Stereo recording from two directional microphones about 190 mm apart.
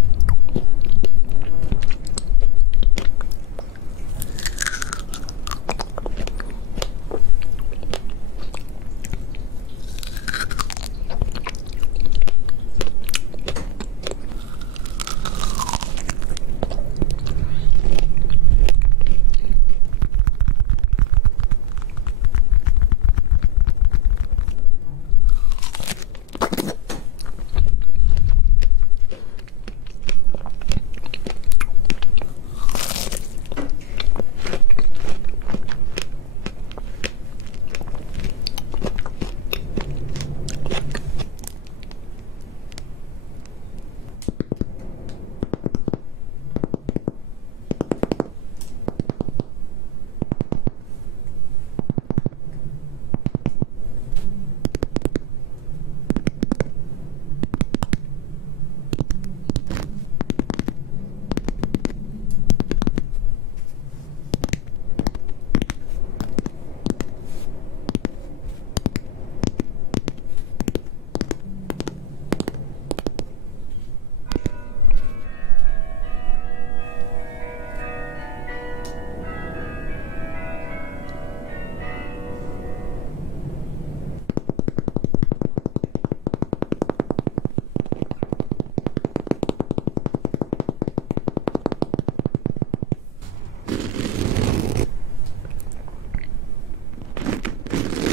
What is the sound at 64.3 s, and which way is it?
Fireworks, 70° left (ahead or behind).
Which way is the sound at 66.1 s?
60° left (ahead or behind).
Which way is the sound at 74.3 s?
30° right (ahead or behind).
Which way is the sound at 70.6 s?
55° left (ahead or behind).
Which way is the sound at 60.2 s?
55° left (ahead or behind).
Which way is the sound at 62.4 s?
60° left (ahead or behind).